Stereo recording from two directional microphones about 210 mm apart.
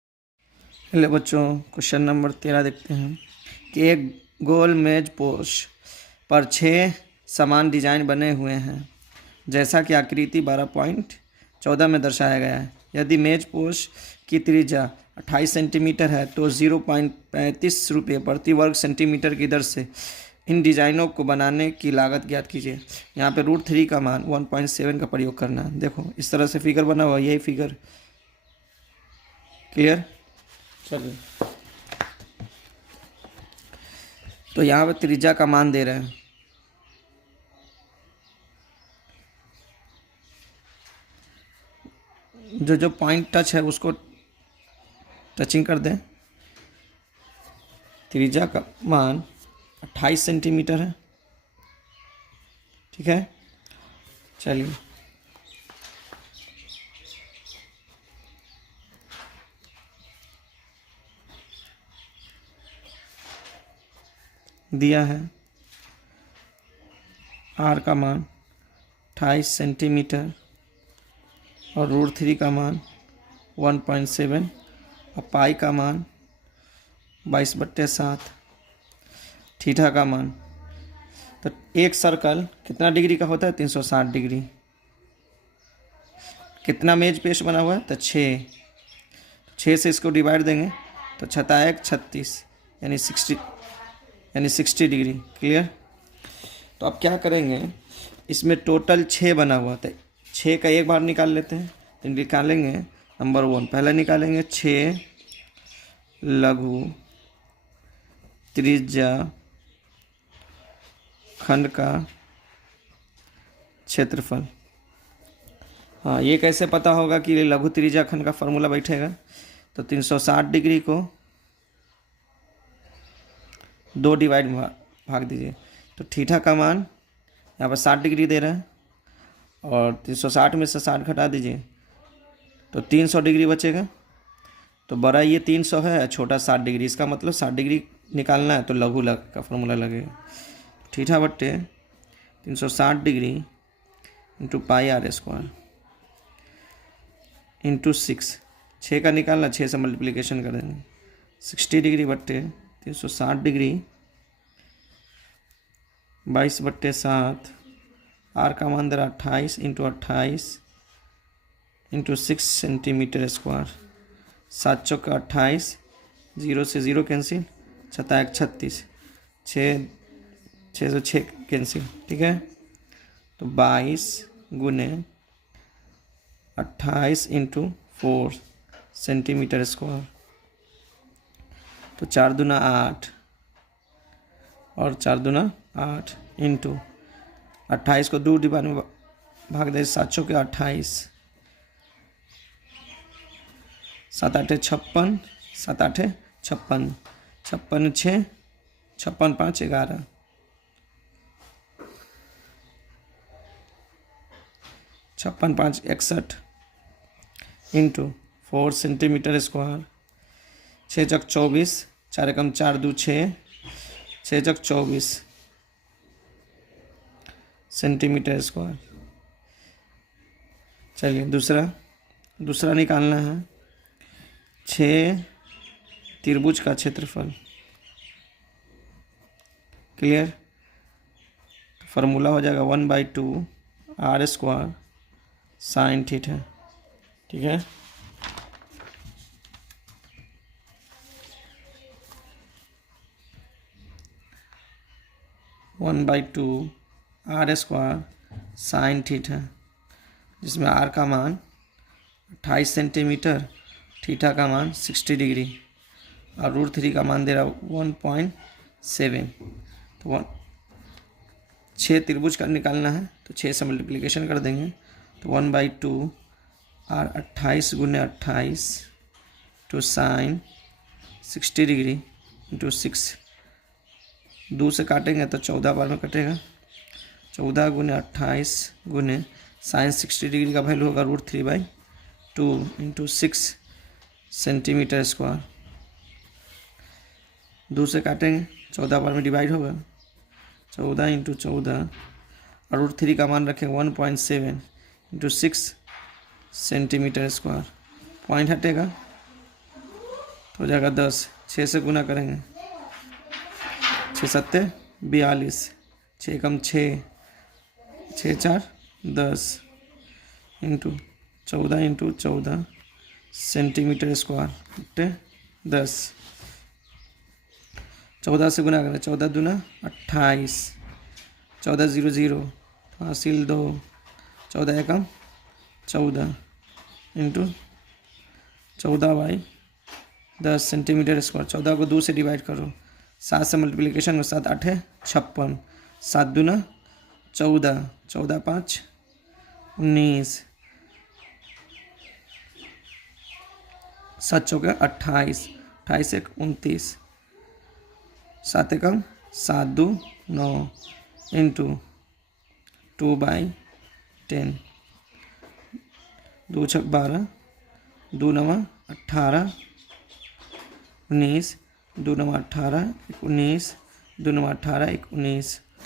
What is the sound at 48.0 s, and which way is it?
Speech, 30° right (ahead or behind).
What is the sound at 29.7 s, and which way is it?
Speech, 40° right (ahead or behind).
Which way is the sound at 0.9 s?
40° right (ahead or behind).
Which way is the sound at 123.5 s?
35° right (ahead or behind).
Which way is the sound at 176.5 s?
35° right (ahead or behind).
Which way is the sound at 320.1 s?
45° right (ahead or behind).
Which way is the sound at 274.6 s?
50° right (ahead or behind).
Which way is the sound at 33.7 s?
40° right (ahead or behind).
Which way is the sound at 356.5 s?
40° right (ahead or behind).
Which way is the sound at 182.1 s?
40° right (ahead or behind).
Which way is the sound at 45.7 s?
45° right (ahead or behind).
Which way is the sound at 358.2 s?
45° right (ahead or behind).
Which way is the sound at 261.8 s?
50° right (ahead or behind).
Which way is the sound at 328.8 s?
45° right (ahead or behind).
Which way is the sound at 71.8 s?
45° right (ahead or behind).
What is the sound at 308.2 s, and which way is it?
Speech, 45° right (ahead or behind).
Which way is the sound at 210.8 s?
35° right (ahead or behind).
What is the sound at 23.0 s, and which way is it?
Speech, 40° right (ahead or behind).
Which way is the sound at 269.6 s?
50° right (ahead or behind).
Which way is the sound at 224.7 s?
35° right (ahead or behind).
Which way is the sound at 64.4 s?
40° right (ahead or behind).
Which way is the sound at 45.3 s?
45° right (ahead or behind).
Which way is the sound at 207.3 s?
40° right (ahead or behind).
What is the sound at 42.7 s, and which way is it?
Speech, 45° right (ahead or behind).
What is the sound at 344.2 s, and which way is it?
Speech, 45° right (ahead or behind).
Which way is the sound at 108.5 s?
40° right (ahead or behind).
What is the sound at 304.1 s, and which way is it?
Speech, 45° right (ahead or behind).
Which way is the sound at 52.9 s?
35° right (ahead or behind).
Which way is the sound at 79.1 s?
40° right (ahead or behind).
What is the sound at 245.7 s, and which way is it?
Speech, 50° right (ahead or behind).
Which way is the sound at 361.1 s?
45° right (ahead or behind).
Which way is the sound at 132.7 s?
40° right (ahead or behind).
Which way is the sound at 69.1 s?
40° right (ahead or behind).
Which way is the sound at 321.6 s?
45° right (ahead or behind).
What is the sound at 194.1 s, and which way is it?
Speech, 40° right (ahead or behind).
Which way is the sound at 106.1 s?
40° right (ahead or behind).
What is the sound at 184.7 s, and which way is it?
Speech, 40° right (ahead or behind).